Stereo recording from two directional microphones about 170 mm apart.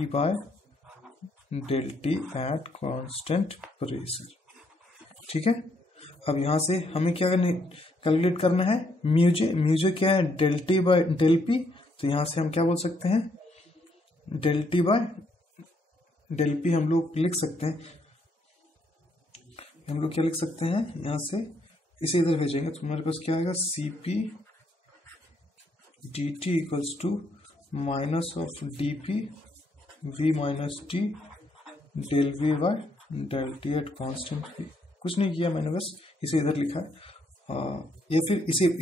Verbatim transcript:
by del T at constant pressure. ठीक है, अब यहाँ से हमें क्या कैलकुलेट करना है, म्यूजे म्यूजे क्या है, del T bye del P, तो यहाँ से हम क्या बोल सकते हैं, del T bye del P हम लोग लिख सकते हैं, हम लोग क्या लिख सकते हैं, यहाँ से इसे इधर भेजेंगे तो हमारे पास क्या आएगा, C P D T equals to minus of D P V minus T del we bye del T at constant P. कुछ नहीं किया मैंने, बस इसे इधर लिखा है, या फिर इसे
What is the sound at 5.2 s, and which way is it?
A man's voice, 35° left (ahead or behind).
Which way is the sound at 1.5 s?
35° left (ahead or behind).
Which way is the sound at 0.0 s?
35° left (ahead or behind).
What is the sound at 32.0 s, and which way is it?
Speech, 30° left (ahead or behind).